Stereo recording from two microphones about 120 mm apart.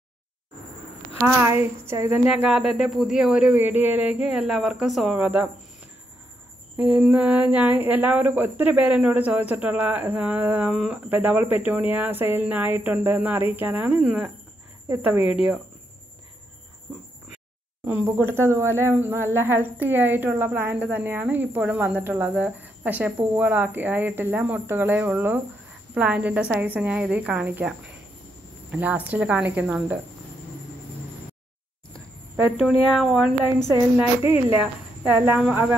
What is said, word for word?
Hi, Chaitanya ഗാർഡൻ്റെ പുതിയ ഒരു വീഡിയോയിലേക്ക് എല്ലാവർക്കും സ്വാഗതം. ഇന്ന് ഞാൻ എല്ലാവരും ഒത്തിരി പേരെന്നോട് ചോദിച്ചിട്ടുള്ള ഡബിൾ പെറ്റൂണിയ സെയിലിനായിട്ടുണ്ട് എന്ന് അറിയിക്കാനാണ് ഇന്ന് ഇത്ത വീഡിയോ. മുമ്പ് കൊടുത്തതുപോലെ നല്ല ഹെൽത്തി ആയിട്ടുള്ള പ്ലാന്റ് തന്നെയാണ് ഇപ്പോഴും വന്നിട്ടുള്ളത്. പക്ഷേ പൂവുകളാക്കി ആയിട്ടില്ല, മൊട്ടുകളേ ഉള്ളൂ. പ്ലാന്റിൻ്റെ സൈസ് ഞാൻ ഇതിൽ കാണിക്കാം, ലാസ്റ്റിൽ കാണിക്കുന്നുണ്ട്. പെറ്റൂണിയ ഓൺലൈൻ സെയിലിനായിട്ട് ഇല്ല, എല്ലാം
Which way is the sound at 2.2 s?
10° right (ahead or behind).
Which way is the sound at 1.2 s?
20° right (ahead or behind).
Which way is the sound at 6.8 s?
15° right (ahead or behind).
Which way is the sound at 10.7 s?
5° right (ahead or behind).